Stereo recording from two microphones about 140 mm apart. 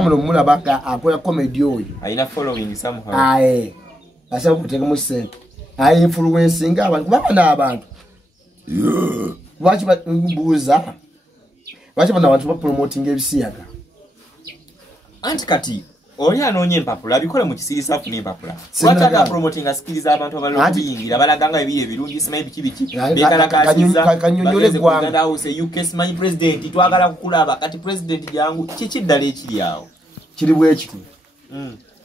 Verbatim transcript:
mulo mulabaka akola comedy oyo aina following somehow aye asa kuteka mu sente ayi influencing abantu kubana abantu bachi babuza bachi bana abantu ba promoting ebisiyaga anti kati oli anonye empapula abikole mu kisirisa afune empapula wataka promoting skills abantu abalobiyingira balaganga ebiye birungi simaye bikibiki bekala kaziza kanyonyole gwanga ndawo se U K simanyi president twagala kukulaba kati president yangu kikiddala ekiri awo kiri bwe kitu mm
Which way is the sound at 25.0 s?
25° left (ahead or behind).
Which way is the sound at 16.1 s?
25° left (ahead or behind).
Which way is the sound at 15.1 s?
30° left (ahead or behind).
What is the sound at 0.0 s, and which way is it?
Speech, 5° right (ahead or behind).